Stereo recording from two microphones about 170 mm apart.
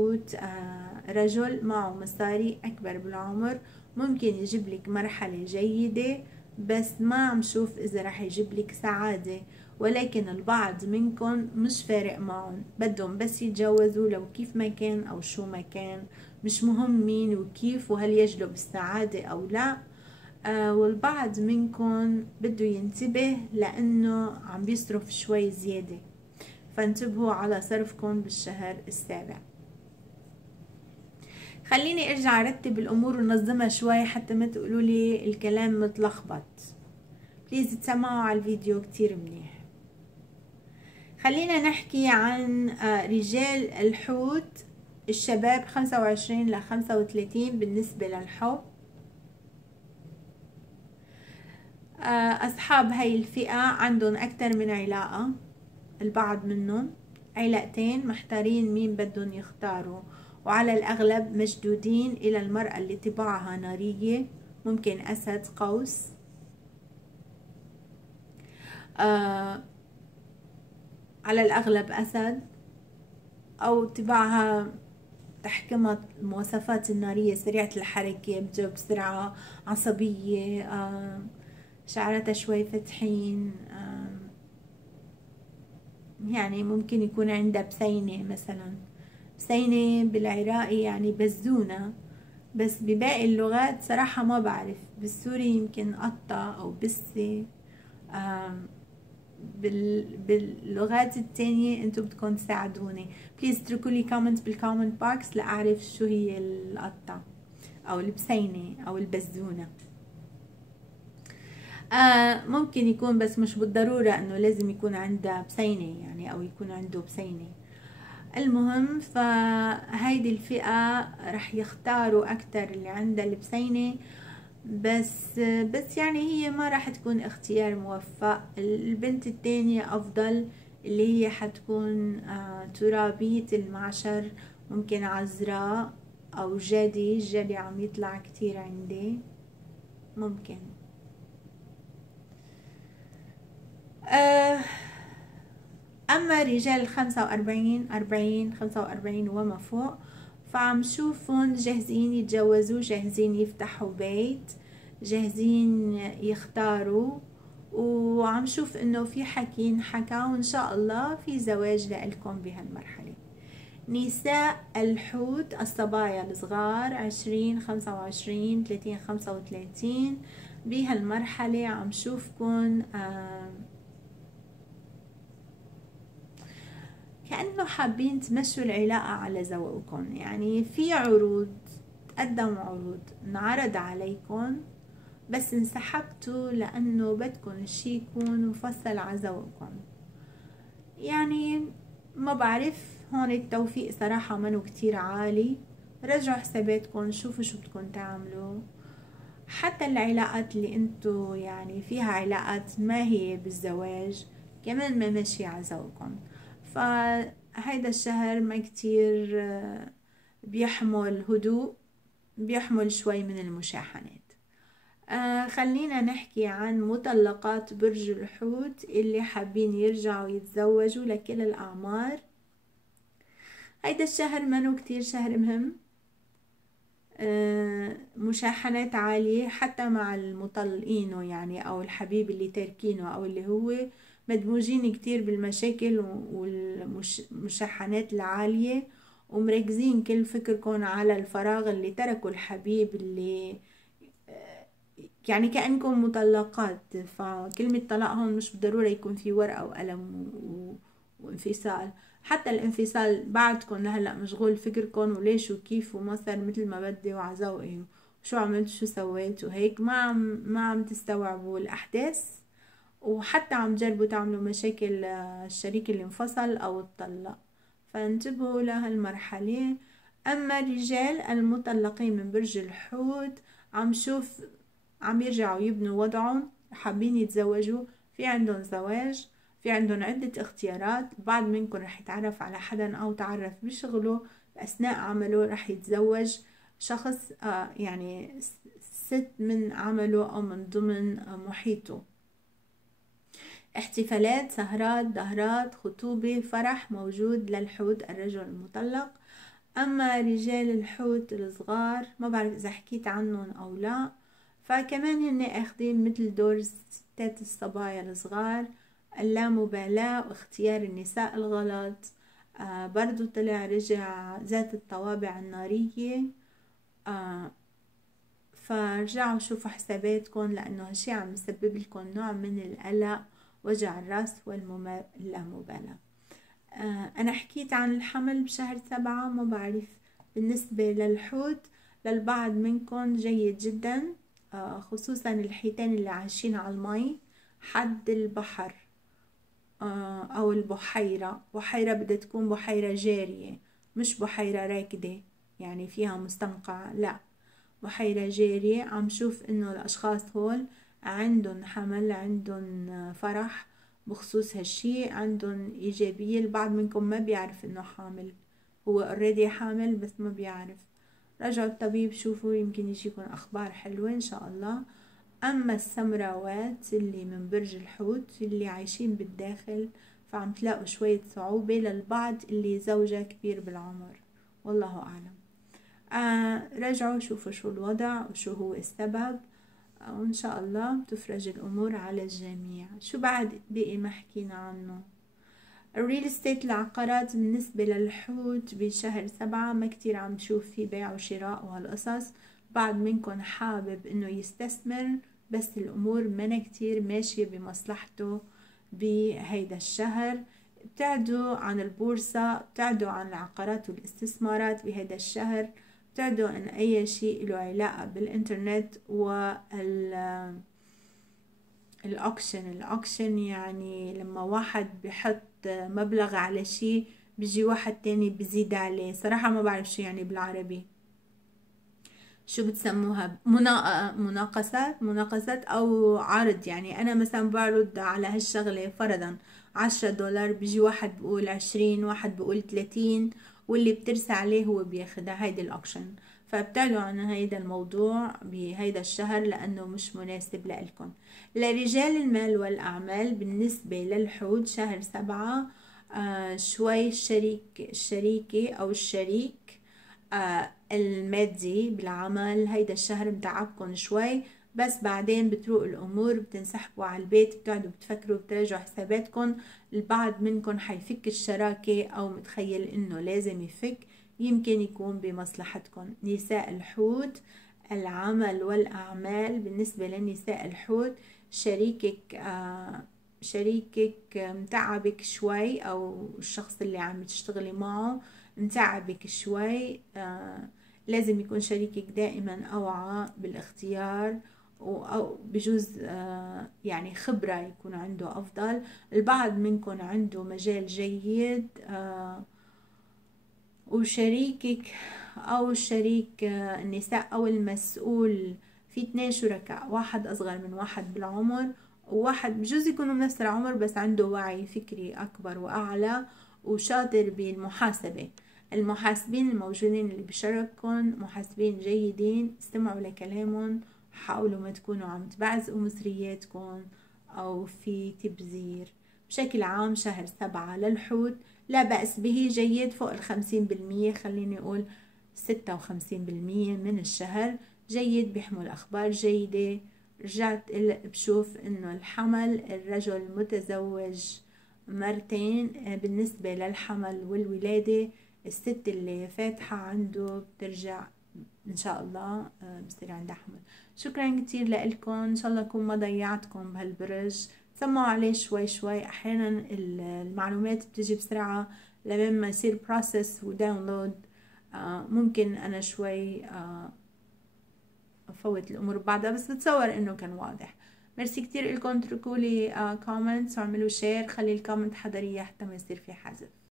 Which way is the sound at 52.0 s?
10° right (ahead or behind).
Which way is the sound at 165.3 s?
5° right (ahead or behind).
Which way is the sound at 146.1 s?
5° right (ahead or behind).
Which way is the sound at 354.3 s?
10° right (ahead or behind).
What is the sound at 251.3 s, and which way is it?
A woman's voice, 10° right (ahead or behind).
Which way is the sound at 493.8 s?
10° right (ahead or behind).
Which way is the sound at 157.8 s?
5° right (ahead or behind).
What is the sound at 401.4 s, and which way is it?
Speech, 10° right (ahead or behind).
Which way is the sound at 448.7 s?
5° right (ahead or behind).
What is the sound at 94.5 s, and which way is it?
A woman's voice, 10° right (ahead or behind).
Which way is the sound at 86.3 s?
5° right (ahead or behind).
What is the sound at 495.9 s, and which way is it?
A woman's voice, 5° right (ahead or behind).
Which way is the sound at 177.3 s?
10° right (ahead or behind).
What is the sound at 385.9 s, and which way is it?
A woman's voice, 10° right (ahead or behind).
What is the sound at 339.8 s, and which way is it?
Speech, 10° right (ahead or behind).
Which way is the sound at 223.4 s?
10° right (ahead or behind).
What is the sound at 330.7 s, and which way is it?
Speech, 10° right (ahead or behind).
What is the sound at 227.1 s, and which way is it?
Speech, 10° right (ahead or behind).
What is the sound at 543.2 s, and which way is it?
Speech, 5° right (ahead or behind).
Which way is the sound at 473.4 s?
5° right (ahead or behind).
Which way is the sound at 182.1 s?
5° right (ahead or behind).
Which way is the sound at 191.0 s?
5° right (ahead or behind).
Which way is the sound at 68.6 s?
10° right (ahead or behind).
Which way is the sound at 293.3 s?
5° right (ahead or behind).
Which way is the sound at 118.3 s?
5° right (ahead or behind).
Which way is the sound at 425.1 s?
10° right (ahead or behind).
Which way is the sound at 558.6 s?
5° right (ahead or behind).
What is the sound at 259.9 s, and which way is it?
Speech, 5° right (ahead or behind).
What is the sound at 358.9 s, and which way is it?
A woman's voice, 10° right (ahead or behind).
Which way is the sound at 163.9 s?
5° right (ahead or behind).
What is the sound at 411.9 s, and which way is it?
Speech, 5° right (ahead or behind).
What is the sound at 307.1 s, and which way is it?
Speech, 10° right (ahead or behind).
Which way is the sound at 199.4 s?
10° right (ahead or behind).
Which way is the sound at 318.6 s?
10° right (ahead or behind).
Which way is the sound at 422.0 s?
10° right (ahead or behind).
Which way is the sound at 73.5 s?
5° right (ahead or behind).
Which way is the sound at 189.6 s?
5° right (ahead or behind).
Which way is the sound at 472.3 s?
5° right (ahead or behind).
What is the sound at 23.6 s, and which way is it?
A woman's voice, 5° right (ahead or behind).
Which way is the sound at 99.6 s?
5° right (ahead or behind).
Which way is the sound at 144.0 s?
10° right (ahead or behind).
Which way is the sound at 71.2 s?
10° right (ahead or behind).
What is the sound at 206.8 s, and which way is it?
A woman's voice, 5° right (ahead or behind).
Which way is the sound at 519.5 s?
10° right (ahead or behind).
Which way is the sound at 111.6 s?
5° right (ahead or behind).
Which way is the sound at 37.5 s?
5° right (ahead or behind).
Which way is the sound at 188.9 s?
10° right (ahead or behind).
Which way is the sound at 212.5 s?
5° right (ahead or behind).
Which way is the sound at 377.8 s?
10° right (ahead or behind).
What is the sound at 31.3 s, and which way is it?
A woman's voice, 10° right (ahead or behind).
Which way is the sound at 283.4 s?
10° right (ahead or behind).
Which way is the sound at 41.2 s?
10° right (ahead or behind).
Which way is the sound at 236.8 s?
5° right (ahead or behind).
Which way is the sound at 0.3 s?
10° right (ahead or behind).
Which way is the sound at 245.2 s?
10° right (ahead or behind).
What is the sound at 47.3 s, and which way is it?
A woman's voice, 5° right (ahead or behind).